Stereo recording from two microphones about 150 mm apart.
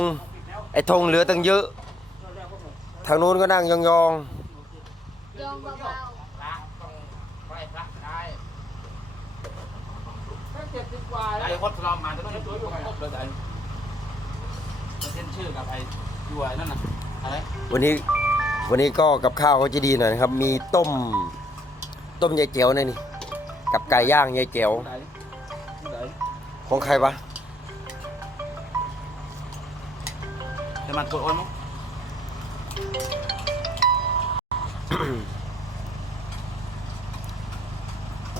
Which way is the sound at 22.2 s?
25° left (ahead or behind).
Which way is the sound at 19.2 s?
25° left (ahead or behind).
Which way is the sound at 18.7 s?
25° left (ahead or behind).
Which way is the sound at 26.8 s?
Centre (ahead or behind).